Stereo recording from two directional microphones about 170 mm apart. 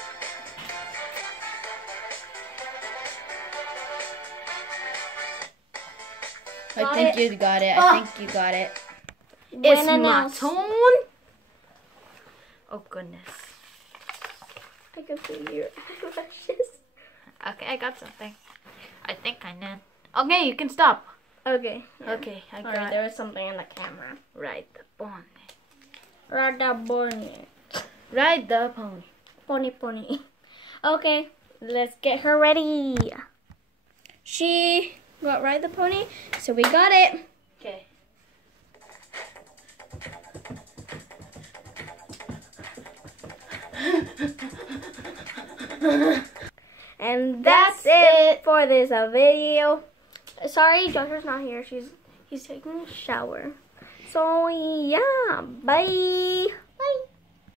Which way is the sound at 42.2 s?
10° left (ahead or behind).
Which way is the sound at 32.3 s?
15° left (ahead or behind).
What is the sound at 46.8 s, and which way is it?
Speech, 15° left (ahead or behind).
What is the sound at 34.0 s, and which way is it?
A child's voice, 45° right (ahead or behind).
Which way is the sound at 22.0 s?
Centre (ahead or behind).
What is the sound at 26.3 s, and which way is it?
Speech, 30° left (ahead or behind).